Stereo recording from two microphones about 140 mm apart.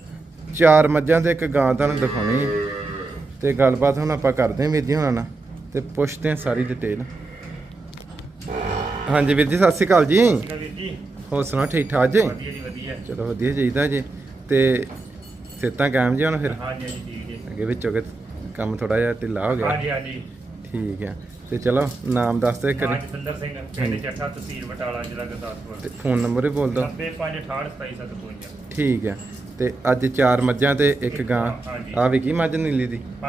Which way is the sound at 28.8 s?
15° right (ahead or behind).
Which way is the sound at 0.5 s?
15° right (ahead or behind).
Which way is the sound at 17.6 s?
10° right (ahead or behind).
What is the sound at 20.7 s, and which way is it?
Speech, 10° right (ahead or behind).